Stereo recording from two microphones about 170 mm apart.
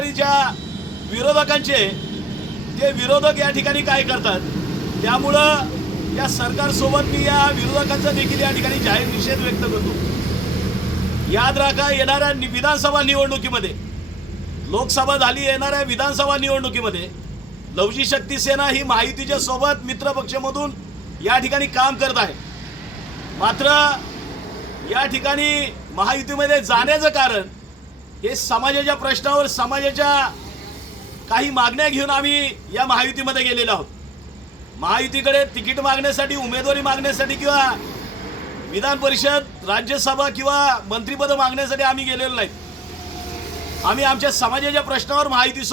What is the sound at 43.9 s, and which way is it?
A man's voice, 10° right (ahead or behind).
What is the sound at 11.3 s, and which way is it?
A man's voice, 10° right (ahead or behind).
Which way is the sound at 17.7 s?
5° right (ahead or behind).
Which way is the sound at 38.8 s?
10° right (ahead or behind).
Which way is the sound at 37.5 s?
15° right (ahead or behind).